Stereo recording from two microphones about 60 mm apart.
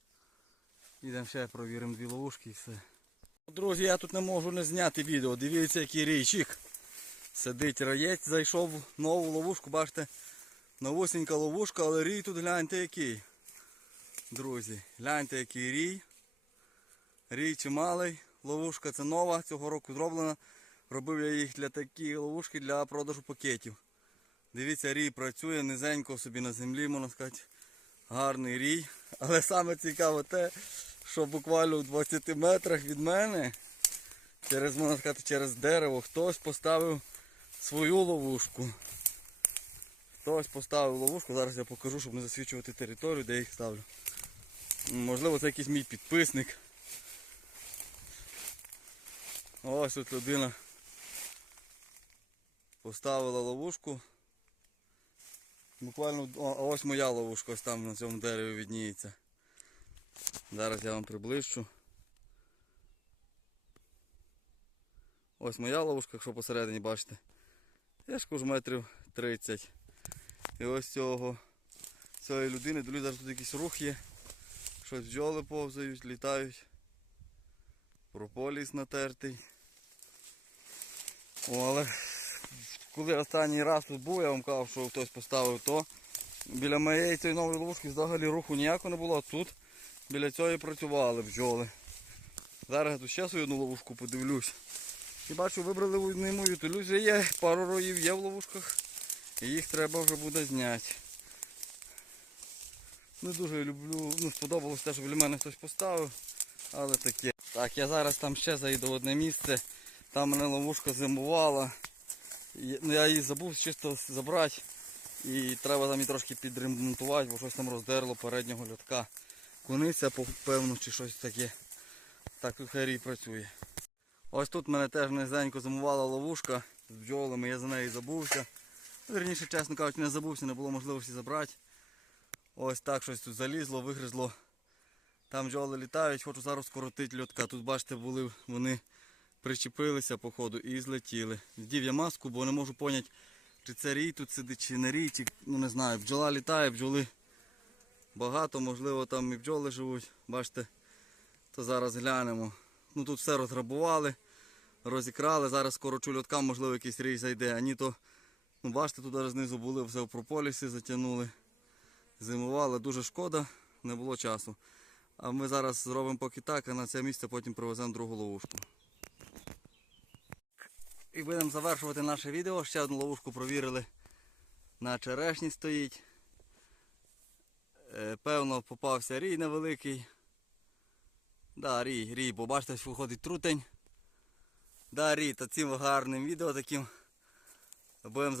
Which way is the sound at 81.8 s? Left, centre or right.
Left.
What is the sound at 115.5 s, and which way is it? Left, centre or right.
Speech, left.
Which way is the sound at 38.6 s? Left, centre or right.
Left.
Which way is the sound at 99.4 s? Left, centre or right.
Left.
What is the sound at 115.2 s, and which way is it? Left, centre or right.
Speech, left.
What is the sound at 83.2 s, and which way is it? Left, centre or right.
Speech, left.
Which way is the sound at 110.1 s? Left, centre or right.
Left.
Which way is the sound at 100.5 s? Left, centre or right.
Left.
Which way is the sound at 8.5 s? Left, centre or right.
Centre.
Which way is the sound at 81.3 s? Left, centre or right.
Centre.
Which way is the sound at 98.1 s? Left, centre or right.
Right.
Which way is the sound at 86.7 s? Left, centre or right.
Left.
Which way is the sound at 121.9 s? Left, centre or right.
Left.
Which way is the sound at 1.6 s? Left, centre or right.
Left.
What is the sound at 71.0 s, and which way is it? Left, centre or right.
Speech, left.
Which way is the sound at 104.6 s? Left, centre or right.
Centre.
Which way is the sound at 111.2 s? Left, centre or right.
Left.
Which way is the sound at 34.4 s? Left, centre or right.
Centre.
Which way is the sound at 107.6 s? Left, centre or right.
Left.